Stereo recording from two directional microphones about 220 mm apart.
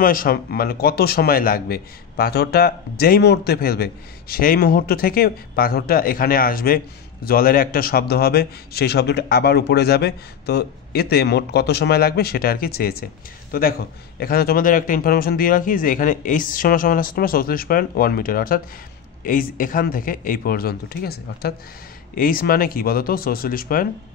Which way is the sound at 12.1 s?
45° left (ahead or behind).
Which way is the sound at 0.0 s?
40° left (ahead or behind).